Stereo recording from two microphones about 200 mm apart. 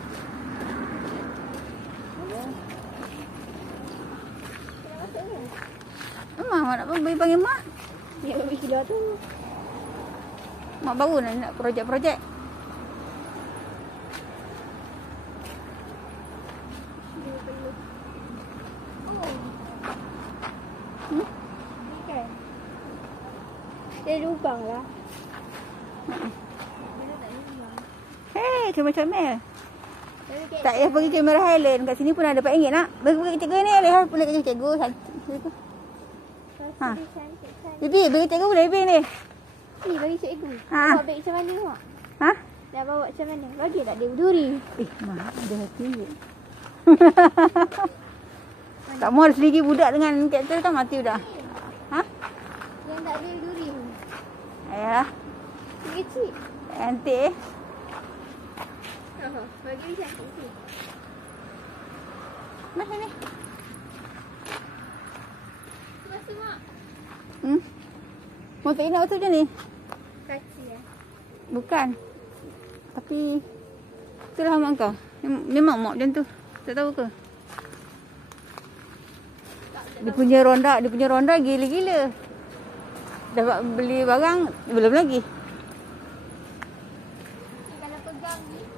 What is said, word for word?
Mama nak bagi panggil mak. Dia bagi kilo tu. Mak baru nak nak projek-projek. Hmm? Kan? Dia lubang lah. Hei, comel-comel. Tak payah pergi kamera Highland. Kat sini pun ada empat ringgit nak. Bagi cikgu ni boleh. Boleh kat cikgu. Cikgu. Ha. Bibi, bagi cikgu boleh Bibi ni. Ni bagi cikgu. Ha. Bawa beg macam mana mak? Ha? Dah bawa macam mana? Bagi tak dia berduri. Eh, mak ada hati. Tak mahu seligi budak dengan karakter tu mati dah. Ha? Yang tak ada berduri. Ayah. Kecil. Cantik eh. Oh, bagi dia cantik tu. Mana ni? Masuk mak. Hmm? Mau tak nak betul macam ni? Kaki ya. Bukan. Tapi itulah mak kau. Memang mak macam tu. Tak tahu ke? Dia punya ronda, dia punya ronda gila-gila. Dapat beli barang belum lagi.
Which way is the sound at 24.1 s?
5° right (ahead or behind).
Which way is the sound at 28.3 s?
10° right (ahead or behind).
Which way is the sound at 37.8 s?
20° left (ahead or behind).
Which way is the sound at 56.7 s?
5° right (ahead or behind).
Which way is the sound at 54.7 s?
5° right (ahead or behind).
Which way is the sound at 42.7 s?
30° right (ahead or behind).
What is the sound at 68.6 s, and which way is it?
Speech, 20° right (ahead or behind).